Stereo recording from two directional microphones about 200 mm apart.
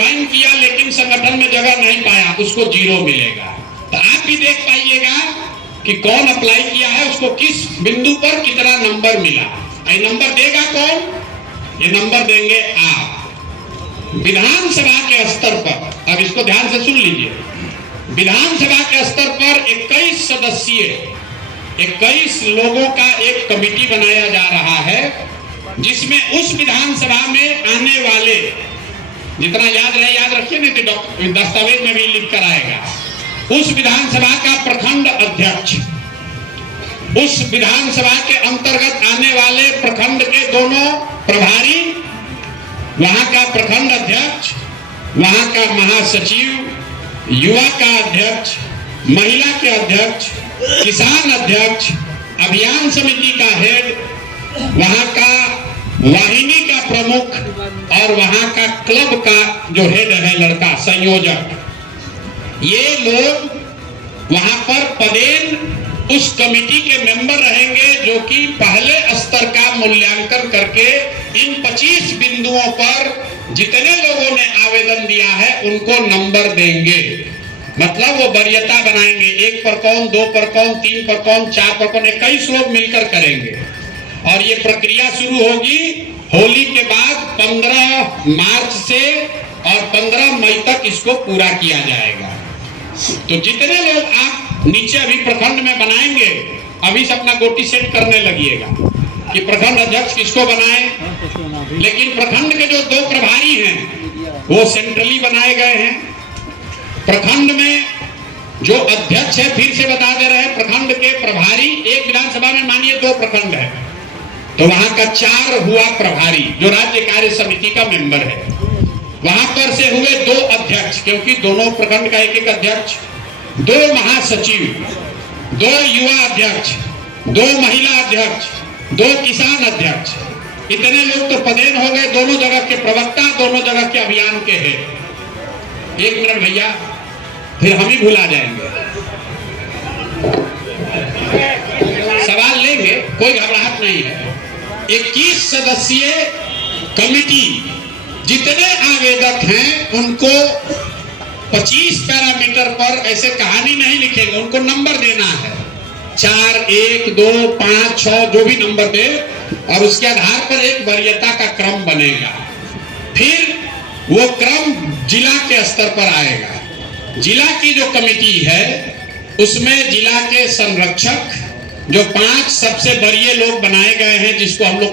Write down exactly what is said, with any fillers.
Join किया लेकिन संगठन में जगह नहीं पाया, उसको जीरो मिलेगा। तो आप भी देख पाइएगा कि कौन अप्लाई किया है, उसको किस बिंदु पर कितना नंबर मिला। ये नंबर देगा कौन? ये नंबर देंगे आप। विधानसभा के स्तर पर, अब इसको ध्यान से सुन लीजिए, विधानसभा के स्तर पर इक्कीस सदस्यीय इक्कीस लोगों का एक कमेटी बनाया जा रहा है, जिसमें उस विधानसभा में आने वाले, जितना याद रहे याद रखिए, नहीं तो दस्तावेज में भी लिख कर आएगा, उस विधानसभा का प्रखंड अध्यक्ष, उस विधानसभा के अंतर्गत आने वाले प्रखंड के दोनों प्रभारी, वहां का प्रखंड अध्यक्ष, वहां का महासचिव, युवा का अध्यक्ष, महिला के अध्यक्ष, किसान अध्यक्ष, अभियान समिति का हेड, वहां का वाहिनी का प्रमुख और वहां का क्लब का जो हेड है लड़का संयोजक, ये लोग वहां पर पदेन उस कमेटी के मेंबर रहेंगे, जो कि पहले स्तर का मूल्यांकन करके इन पच्चीस बिंदुओं पर जितने लोगों ने आवेदन दिया है उनको नंबर देंगे। मतलब वो वरीयता बनाएंगे, एक पर कौन, दो पर कौन, तीन पर कौन, चार पर कौन, इक्कीस लोग मिलकर करेंगे। और ये प्रक्रिया शुरू होगी होली के बाद पंद्रह मार्च से, और पंद्रह मई तक इसको पूरा किया जाएगा। तो जितने लोग आप नीचे अभी प्रखंड में बनाएंगे, अभी से अपना गोटी सेट करने लगिएगा कि प्रखंड अध्यक्ष किसको बनाएं। लेकिन प्रखंड के जो दो प्रभारी हैं वो सेंट्रली बनाए गए हैं। प्रखंड में जो अध्यक्ष है, फिर से बता दे रहे हैं, प्रखंड के प्रभारी, एक विधानसभा में मानिए दो प्रखंड है तो वहां का चार हुआ प्रभारी जो राज्य कार्य समिति का मेंबर है। वहां पर से हुए दो अध्यक्ष, क्योंकि दोनों प्रखंड का एक एक अध्यक्ष, दो महासचिव, दो युवा अध्यक्ष, दो महिला अध्यक्ष, दो किसान अध्यक्ष, इतने लोग तो पदेन हो गए। दोनों जगह के प्रवक्ता, दोनों जगह के अभियान के हैं। एक मिनट भैया, फिर हम ही भुला जाएंगे। सवाल लेंगे, कोई घबराहट नहीं है। इक्कीस सदस्यीय कमेटी, जितने आवेदक हैं उनको पच्चीस पैरामीटर पर ऐसे कहानी नहीं लिखेंगे, उनको नंबर देना है, चार, एक, दो, पांच, छह, जो भी नंबर दे, और उसके आधार पर एक वरीयता का क्रम बनेगा। फिर वो क्रम जिला के स्तर पर आएगा। जिला की जो कमेटी है उसमें जिला के संरक्षक, जो पांच सबसे बड़े लोग बनाए गए हैं, जिसको हम लोग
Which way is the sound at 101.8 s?
55° left (ahead or behind).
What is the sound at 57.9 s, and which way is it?
A man's voice, 55° left (ahead or behind).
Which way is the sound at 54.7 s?
55° left (ahead or behind).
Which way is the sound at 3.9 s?
55° left (ahead or behind).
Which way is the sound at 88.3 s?
55° left (ahead or behind).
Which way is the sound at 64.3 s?
55° left (ahead or behind).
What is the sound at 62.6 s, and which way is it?
A man's voice, 55° left (ahead or behind).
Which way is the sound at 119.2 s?
55° left (ahead or behind).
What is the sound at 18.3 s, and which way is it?
Speech, 55° left (ahead or behind).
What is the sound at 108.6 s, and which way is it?
A man's voice, 55° left (ahead or behind).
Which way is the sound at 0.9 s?
55° left (ahead or behind).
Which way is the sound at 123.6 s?
55° left (ahead or behind).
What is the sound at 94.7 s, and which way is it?
A man's voice, 55° left (ahead or behind).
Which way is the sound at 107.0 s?
55° left (ahead or behind).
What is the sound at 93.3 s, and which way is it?
A man's voice, 60° left (ahead or behind).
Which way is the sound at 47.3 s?
55° left (ahead or behind).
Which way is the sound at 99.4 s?
55° left (ahead or behind).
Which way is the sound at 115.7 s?
55° left (ahead or behind).